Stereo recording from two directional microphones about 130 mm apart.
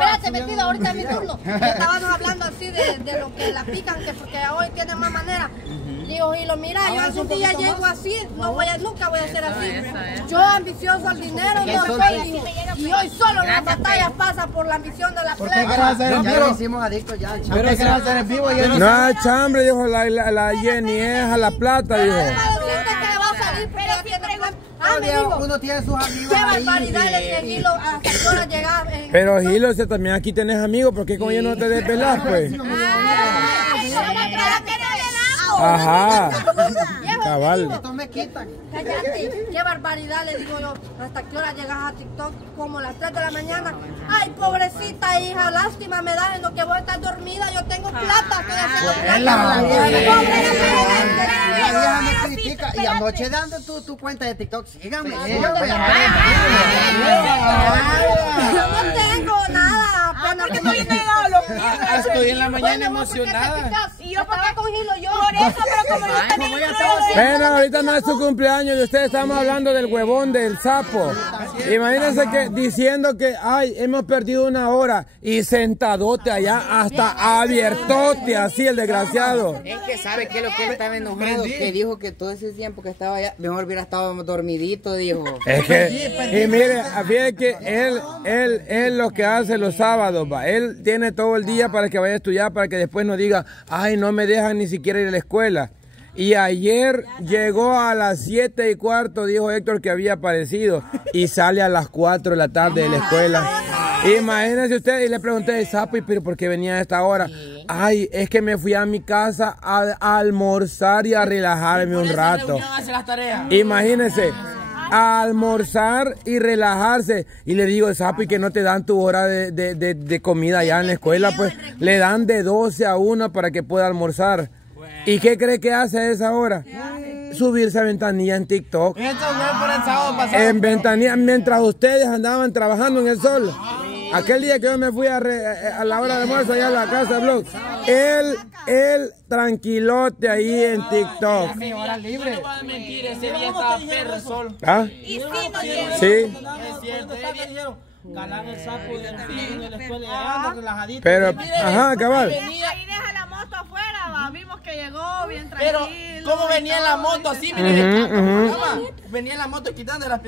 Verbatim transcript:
Espérate, vestido, ahorita mi turno. Estábamos hablando así de, de lo que la pican, que porque hoy tienen más manera. Digo, y lo mira, yo algún día llego así, no voy a, nunca voy a ser así. Yo ambicioso al dinero, no soy. Y hoy solo las batallas pasan por la ambición de la plebe. Ya lo hicimos adictos ya. Pero es que va a ser en vivo. No, es chambre, dijo la, la, la Jenny, es a la plata, dijo. Ah, digo, uno tiene sus amigos. Qué barbaridad ese Gilo, hasta qué hora llegar. Eh. Pero Gilo, o sea, también aquí tenés amigos, porque con ellos no te desvelas, pues. Ajá. Cabal. Esto me quitan. Cállate. Qué barbaridad, le digo yo. ¿Hasta qué hora llegas a TikTok? Como a las tres de la mañana. Ay, pobrecita hija, lástima me da en lo que vos estás dormida. Yo tengo plata. La vieja me critica. Y anoche dando tu, tu cuenta de TikTok, síganme. Yo no tengo nada. Porque no he llegado los pies. Estoy en la mañana emocionada. Y yo estaba con Gilo, yo. Por eso, pero como yo también bueno, ahorita no es su cumpleaños y ustedes estamos hablando del huevón del sapo. Imagínense que diciendo que, ay, hemos perdido una hora y sentadote allá hasta abiertote, así el desgraciado. Es que sabe que lo que él estaba enojado, que dijo que todo ese tiempo que estaba allá, mejor hubiera estado dormidito, dijo. Es que, y mire, fíjate que él, él, él lo que hace los sábados, va, él tiene todo el día para que vaya a estudiar, para que después no diga, ay, no me dejan ni siquiera ir a la escuela. Y ayer llegó a las siete y cuarto, dijo Héctor que había aparecido, y sale a las cuatro de la tarde de la escuela. Imagínense usted, y le pregunté, sapo, ¿y pero por qué venía a esta hora? Ay, es que me fui a mi casa a, a almorzar y a relajarme un rato. Imagínense, a almorzar y relajarse. Y le digo, sapo, y que no te dan tu hora de, de, de, de comida allá en la escuela, pues le dan de doce a una para que pueda almorzar. ¿Y qué cree que hace a esa hora? Subirse a ventanilla en TikTok. En ventanilla, mientras ustedes andaban trabajando en el sol. Aquel día que yo me fui a, re, a la hora de almuerzo allá a la casa de Blog, él, él tranquilote ahí en TikTok. No voy a mentir, ese día estaba perro el sol. ¿Ah? Sí. Es cierto, Galán el sapo en la escuela relajadito. Pero, ajá, cabal. Ahí deja la moto afuera, va. Vimos que llegó bien tranquilo. Pero, ¿cómo venía en la moto así? Mire, uh -huh, uh -huh. Venía en la moto quitando las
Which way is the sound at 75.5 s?
10° right (ahead or behind).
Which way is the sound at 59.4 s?
20° left (ahead or behind).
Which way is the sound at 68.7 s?
25° left (ahead or behind).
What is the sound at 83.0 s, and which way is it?
Speech, 30° left (ahead or behind).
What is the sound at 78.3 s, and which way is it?
A man's voice, 20° left (ahead or behind).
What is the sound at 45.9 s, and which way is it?
Speech, 30° left (ahead or behind).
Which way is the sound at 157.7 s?
5° left (ahead or behind).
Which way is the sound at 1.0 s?
20° right (ahead or behind).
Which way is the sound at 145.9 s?
20° left (ahead or behind).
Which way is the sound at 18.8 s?
20° left (ahead or behind).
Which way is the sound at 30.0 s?
30° left (ahead or behind).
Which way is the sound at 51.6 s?
Centre (ahead or behind).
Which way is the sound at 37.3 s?
45° left (ahead or behind).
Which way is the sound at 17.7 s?
15° right (ahead or behind).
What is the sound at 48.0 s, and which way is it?
Vehicle, 35° left (ahead or behind).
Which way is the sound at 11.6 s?
5° left (ahead or behind).